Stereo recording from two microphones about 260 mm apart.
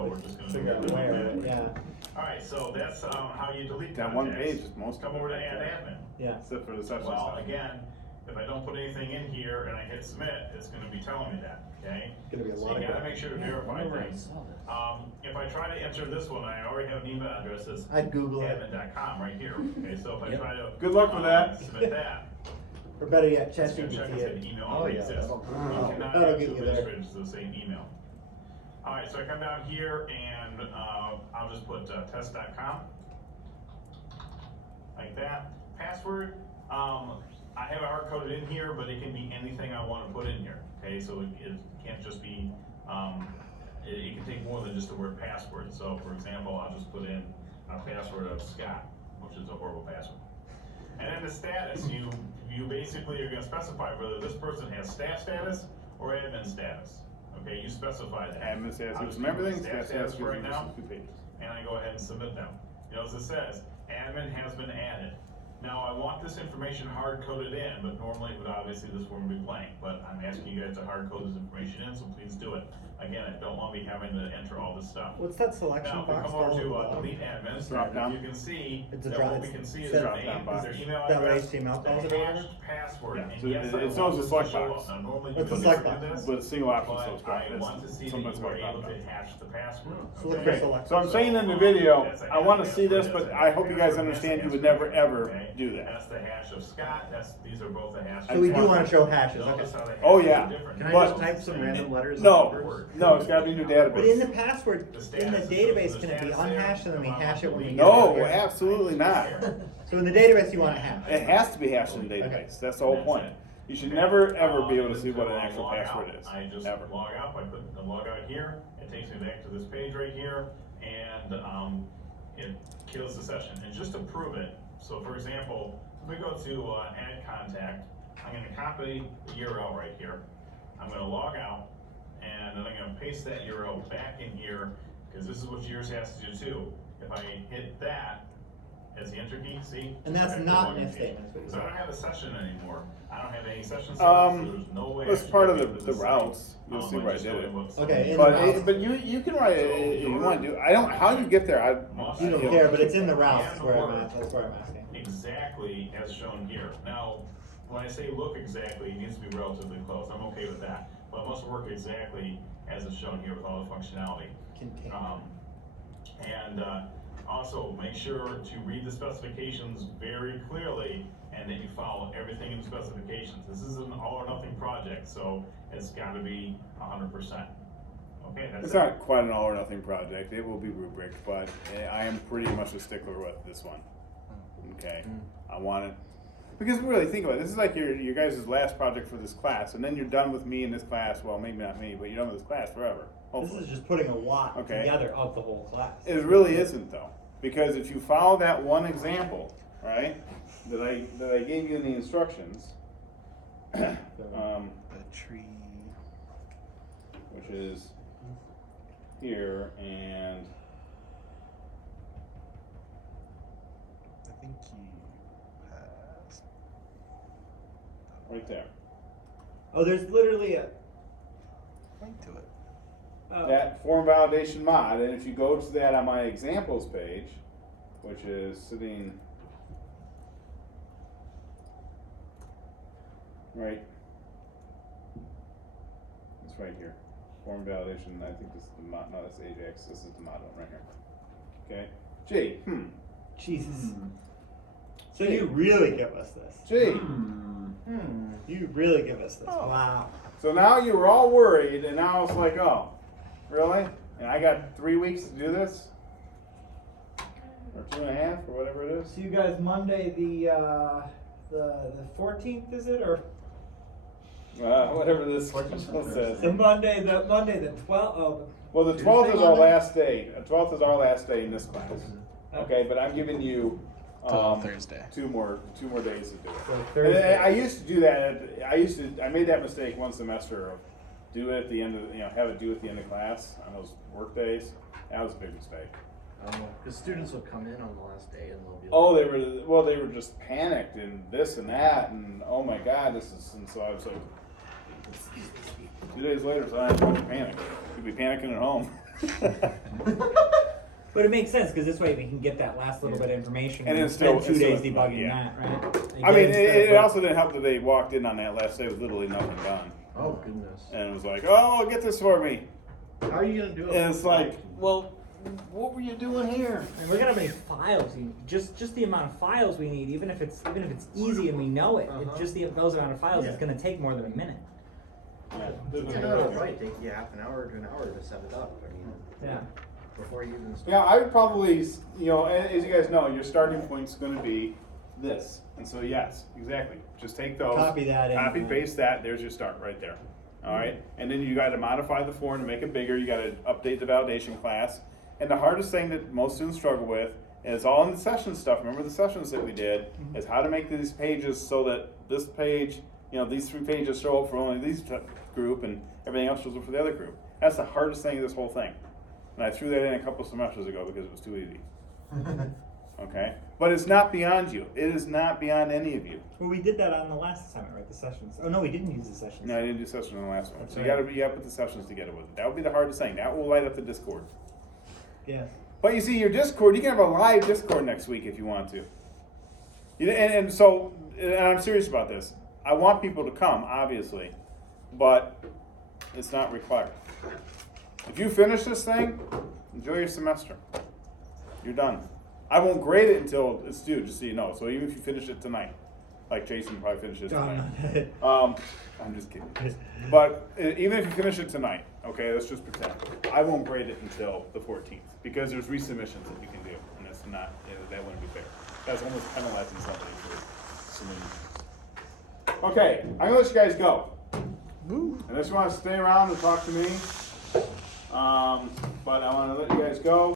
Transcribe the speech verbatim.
We're just gonna figure out where, yeah. Alright, so that's um, how you delete that one page is most come over to add admin. Yeah. Except for the session Well, stuff. Again, if I don't put anything in here and I hit submit, it's going to be telling me that. Okay. It's going to be a lot. So you got to make sure to verify things. Um, if I try to enter this one, I already have an email address. It's I'd Google admin dot com right here. Okay. So if I yep. try to good luck with that. Submit that. Or better yet, check G P T. Email oh yeah. That'll, you cannot that'll get you there. To the same email. All right, so I come down here and uh, I'll just put uh, test dot com, like that. Password, um, I have it hard coded in here, but it can be anything I want to put in here. Okay, so it, it can't just be, um, it, it can take more than just the word password. So for example, I'll just put in a password of Scott, which is a horrible password. And then the status, you, you basically are going to specify whether this person has staff status or admin status. Okay, you specify that. Admin status from everything. Staff status for right now, and I go ahead and submit them. You know, as it says, admin has been added. Now I want this information hard coded in, but normally, but obviously this one would be blank. But I'm asking you guys to hard code this information in, so please do it. Again, I don't want to be having to enter all this stuff. What's that selection now, box? Now, if we come over to uh, delete admins, drop down. You can see it's that what we can see is their name, is their email address, the hashed password. Yeah. And so yes, it, it's always a select box. Now, normally it's a select box, this, but a single option so it's I want to see that you are able to hash the password. Okay. Okay. So, so I'm saying in the video, I want to see this, but I hope you guys understand you would never ever do that. That's the hash of Scott. That's these are both the hashes. So we do want to show hashes. Oh yeah. Can I just type some random letters? No. No, it's got to be a new database. But in the password, the in the database, can it be unhashed and then we hash it when we get no, it? No, absolutely not. So in the database, you want to hash. It has to be hashed in the database. Okay. That's the whole point. You should never, ever be able to see what an actual password is. I just ever. log out. I put the log out here. It takes me back to this page right here, and um, it kills the session. And just to prove it, so for example, if we go to uh, add contact, I'm going to copy the U R L right here. I'm going to log out. And then I'm going to paste that U R L back in here, because this is what yours has to do too. If I hit that as the enter key, see? And that's not an if statement. So I don't have a session anymore. I don't have any sessions. Um, so there's no way. That's part of the, the routes. You'll um, see where I did it. Okay. But, it, but you you can write it if you want to do. I don't. How do you get there? I you don't care, but it's in the routes where I'm at. That's where I'm asking. Exactly as shown here. Now, when I say look exactly, it needs to be relatively close. I'm okay with that. But it must work exactly as it's shown here with all the functionality. Um, and uh, also make sure to read the specifications very clearly and that you follow everything in the specifications. This is an all or nothing project, so it's got to be one hundred percent. Okay, that's it's it. Not quite an all or nothing project. It will be rubric, but I am pretty much a stickler with this one. Okay, mm. I want it. Because really think about it, this is like your your guys' last project for this class, and then you're done with me in this class. Well, maybe not me, but you're done with this class forever. Hopefully. This is just putting a lot okay. together of the whole class. It really isn't though, because if you follow that one example, right, that I that I gave you in the instructions, um, the tree, which is here, and I think you. Right there. Oh, there's literally a link to it. Oh. That form validation mod, and if you go to that on my examples page, which is sitting right, it's right here. Form validation. I think this is the mod. No, that's Ajax. This is the mod one right here. Okay. Gee. Hmm. Jesus. Hmm. So Gee. You really give us this. Gee. Hmm. Hmm. You really give us this. Oh. Wow. So now you were all worried, and now it's like, oh, really? And I got three weeks to do this? Or two and a half, or whatever it is? So you guys, Monday the uh, the the fourteenth, is it, or? Uh, whatever this schedule says. So Monday the Monday the twelfth. Oh, well, the twelfth is our last day. The twelfth is our last day in this class. Okay, but I'm giving you um, Thursday. Two more two more days to do it. So Thursday. I used to do that. I used to. I made that mistake one semester of do it at the end of you know have it due at the end of class on those work days. That was a big mistake. Because students would come in on the last day and they'll be like, oh, they were well, they were just panicked and this and that and oh my god, this is and so I was like, two days later, so I had to panic. You'd be panicking at home. But it makes sense because this way we can get that last little bit of information and then still two days still, debugging yeah. that, right? Again, I mean, it, it also didn't help that they walked in on that last day with literally nothing done. Oh goodness! And it was like, oh, get this for me. How are you gonna do it? And it's like, well. What were you doing here? And look at how many files. You, just just the amount of files we need, even if it's even if it's easy and we know it, uh-huh. it's just the those amount of files. Yeah. It's going to take more than a minute. Yeah, yeah it'll probably take you half an hour to an hour to set it up. I mean, yeah. Before you even start. Yeah, I would probably, you know, as you guys know, your starting point is going to be this, and so yes, exactly. Just take those, copy that, copy and paste that. There's your start right there. All mm-hmm. right, and then you got to modify the form to make it bigger. You got to update the validation class. And the hardest thing that most students struggle with, and it's all in the session stuff, remember the sessions that we did, mm-hmm. is how to make these pages so that this page, you know, these three pages show up for only these group and everything else shows up for the other group. That's the hardest thing of this whole thing. And I threw that in a couple semesters ago because it was too easy. Okay? But it's not beyond you. It is not beyond any of you. Well, we did that on the last assignment, right? The sessions. Oh, no, we didn't use the sessions. No, I didn't do sessions on the last one. That's so right. you got to you got to put the sessions together with it. That would be the hardest thing. That will light up the Discord. Yeah. But you see, your Discord, you can have a live Discord next week if you want to. You know, and, and so, and I'm serious about this. I want people to come, obviously, but it's not required. If you finish this thing, enjoy your semester. You're done. I won't grade it until it's due, just so you know. So even if you finish it tonight, like Jason probably finishes tonight. um, I'm just kidding. But even if you finish it tonight, okay, let's just pretend. I won't grade it until the fourteenth because there's resubmissions that you can do, and that's not, you know, that wouldn't be fair. That's almost penalizing somebody for submitting. Okay, I'm gonna let you guys go. Unless you want to stay around and talk to me, um, but I want to let you guys go.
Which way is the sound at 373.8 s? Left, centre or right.
Centre.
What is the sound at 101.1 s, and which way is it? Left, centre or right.
A man's voice, right.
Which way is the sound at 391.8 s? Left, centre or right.
Centre.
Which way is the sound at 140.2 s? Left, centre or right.
Right.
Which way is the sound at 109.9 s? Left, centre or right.
Right.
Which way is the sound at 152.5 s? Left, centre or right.
Right.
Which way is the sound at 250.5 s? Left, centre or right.
Centre.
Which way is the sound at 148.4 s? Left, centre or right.
Centre.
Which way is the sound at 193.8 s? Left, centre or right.
Right.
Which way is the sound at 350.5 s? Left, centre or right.
Centre.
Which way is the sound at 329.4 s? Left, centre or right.
Right.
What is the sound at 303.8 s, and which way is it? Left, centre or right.
A man's voice, centre.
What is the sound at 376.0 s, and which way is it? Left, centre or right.
A man's voice, centre.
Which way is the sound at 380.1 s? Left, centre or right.
Centre.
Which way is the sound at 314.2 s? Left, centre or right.
Centre.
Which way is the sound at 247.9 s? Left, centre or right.
Right.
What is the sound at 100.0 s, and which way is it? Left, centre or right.
A man's voice, centre.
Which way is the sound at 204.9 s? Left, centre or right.
Centre.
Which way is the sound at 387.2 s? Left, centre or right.
Right.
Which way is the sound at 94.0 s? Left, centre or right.
Centre.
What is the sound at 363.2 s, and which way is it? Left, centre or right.
A man's voice, centre.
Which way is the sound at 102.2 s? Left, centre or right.
Centre.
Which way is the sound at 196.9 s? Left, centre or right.
Centre.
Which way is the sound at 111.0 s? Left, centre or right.
Centre.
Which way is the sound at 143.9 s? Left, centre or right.
Centre.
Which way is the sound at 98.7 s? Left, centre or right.
Right.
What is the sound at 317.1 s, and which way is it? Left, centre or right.
Speech, right.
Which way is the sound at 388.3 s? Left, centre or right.
Centre.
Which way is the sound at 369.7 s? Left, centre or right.
Centre.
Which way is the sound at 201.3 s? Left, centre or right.
Left.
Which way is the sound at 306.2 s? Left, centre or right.
Centre.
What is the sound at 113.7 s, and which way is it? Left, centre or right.
A man's voice, centre.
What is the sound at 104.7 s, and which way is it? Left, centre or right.
A man's voice, right.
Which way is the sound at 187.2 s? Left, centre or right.
Centre.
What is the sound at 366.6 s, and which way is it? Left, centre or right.
Speech, right.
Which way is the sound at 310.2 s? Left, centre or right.
Right.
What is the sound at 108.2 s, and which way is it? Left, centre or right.
A man's voice, centre.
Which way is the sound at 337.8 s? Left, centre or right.
Right.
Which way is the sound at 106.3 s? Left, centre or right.
Right.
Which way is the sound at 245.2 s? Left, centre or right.
Right.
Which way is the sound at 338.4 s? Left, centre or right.
Centre.